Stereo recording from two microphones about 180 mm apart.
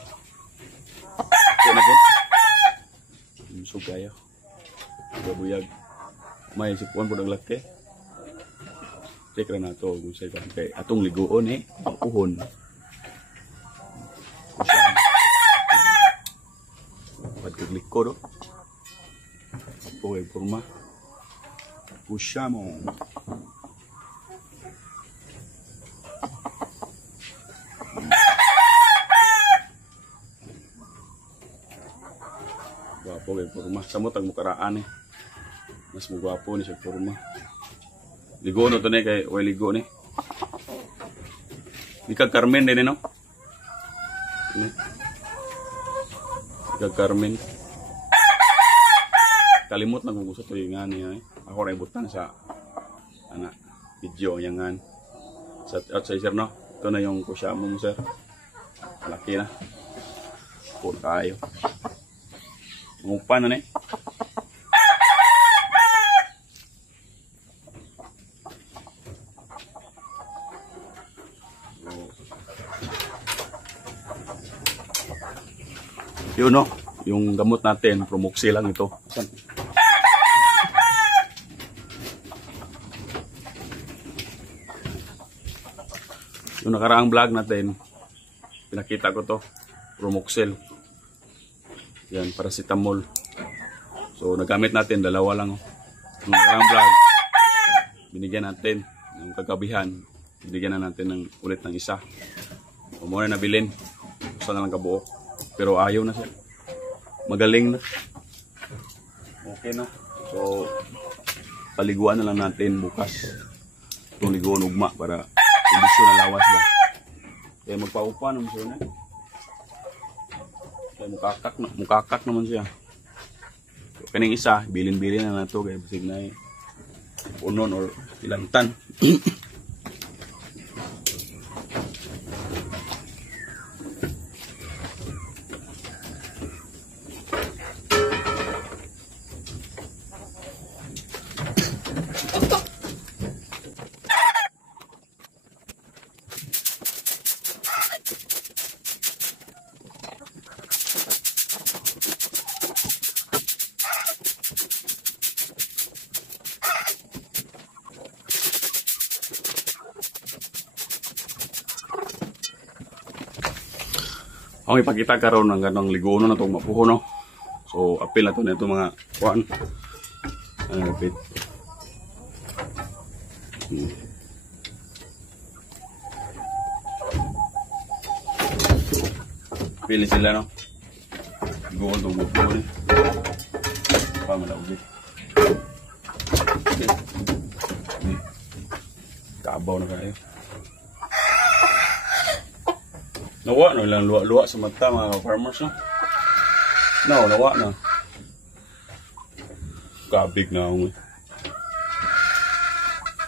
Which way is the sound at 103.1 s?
Centre (ahead or behind).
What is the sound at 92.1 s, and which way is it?
Speech, centre (ahead or behind).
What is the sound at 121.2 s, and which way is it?
Speech, 20° left (ahead or behind).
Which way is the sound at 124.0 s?
5° left (ahead or behind).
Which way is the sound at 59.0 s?
5° right (ahead or behind).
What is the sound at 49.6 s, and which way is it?
Speech, 5° right (ahead or behind).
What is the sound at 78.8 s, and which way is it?
Speech, 20° right (ahead or behind).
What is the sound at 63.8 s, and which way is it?
Chicken, 5° right (ahead or behind).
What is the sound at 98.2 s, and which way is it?
Speech, centre (ahead or behind).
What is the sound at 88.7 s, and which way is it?
Speech, 5° left (ahead or behind).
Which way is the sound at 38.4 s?
5° right (ahead or behind).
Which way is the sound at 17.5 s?
Centre (ahead or behind).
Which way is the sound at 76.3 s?
10° left (ahead or behind).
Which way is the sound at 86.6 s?
10° left (ahead or behind).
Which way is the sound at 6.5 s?
5° right (ahead or behind).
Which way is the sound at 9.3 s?
5° right (ahead or behind).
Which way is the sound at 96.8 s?
20° right (ahead or behind).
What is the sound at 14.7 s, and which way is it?
Chicken, 20° right (ahead or behind).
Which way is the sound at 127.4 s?
15° left (ahead or behind).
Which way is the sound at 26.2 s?
5° right (ahead or behind).